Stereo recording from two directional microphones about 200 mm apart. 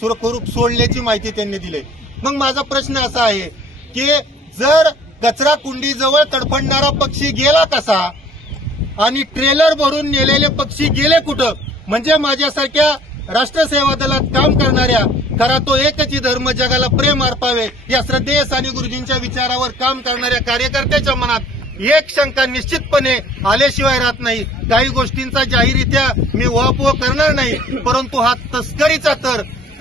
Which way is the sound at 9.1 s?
30° right (ahead or behind).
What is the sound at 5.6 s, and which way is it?
Speech, 35° right (ahead or behind).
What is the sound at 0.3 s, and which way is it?
Speech, 35° right (ahead or behind).